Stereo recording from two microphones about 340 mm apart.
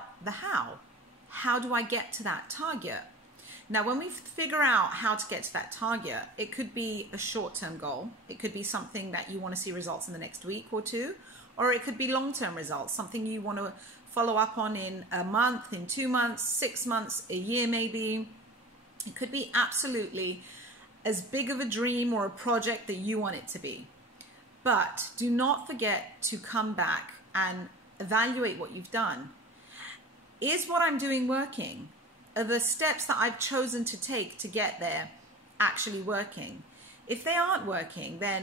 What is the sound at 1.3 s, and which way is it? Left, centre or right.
A woman's voice, centre.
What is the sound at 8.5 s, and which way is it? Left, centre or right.
A woman's voice, centre.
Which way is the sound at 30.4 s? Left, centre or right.
Centre.